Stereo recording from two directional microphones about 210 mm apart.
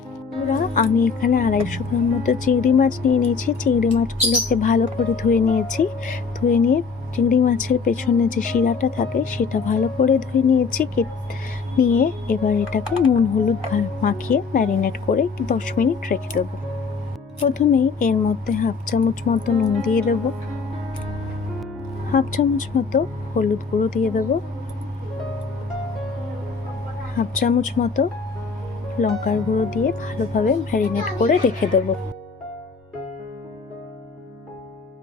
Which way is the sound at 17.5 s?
40° left (ahead or behind).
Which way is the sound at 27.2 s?
35° left (ahead or behind).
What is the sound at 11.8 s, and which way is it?
Speech, 45° left (ahead or behind).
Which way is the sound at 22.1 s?
40° left (ahead or behind).